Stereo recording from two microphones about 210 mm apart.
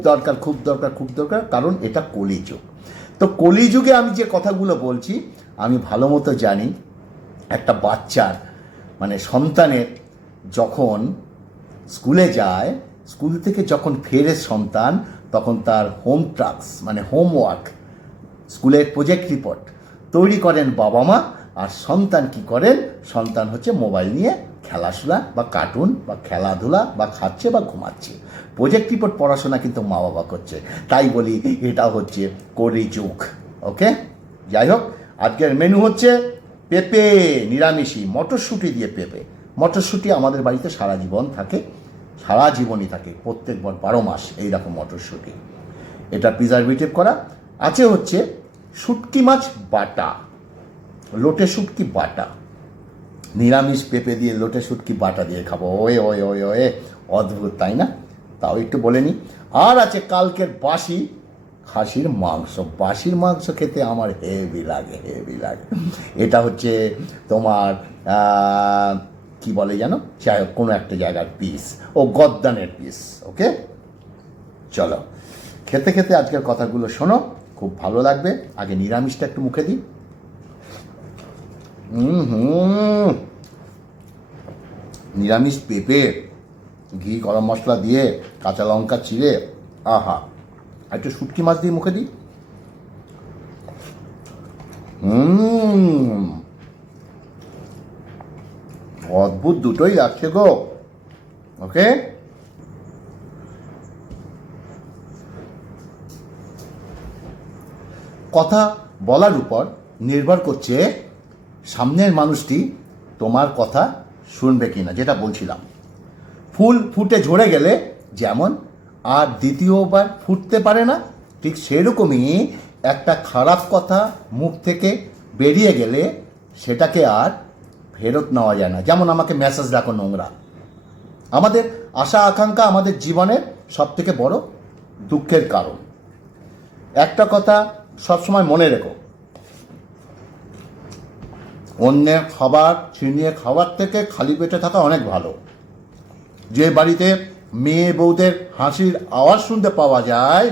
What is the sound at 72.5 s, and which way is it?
Speech, 15° right (ahead or behind).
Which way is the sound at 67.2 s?
20° left (ahead or behind).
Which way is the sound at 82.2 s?
15° right (ahead or behind).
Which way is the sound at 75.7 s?
15° right (ahead or behind).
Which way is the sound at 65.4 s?
15° right (ahead or behind).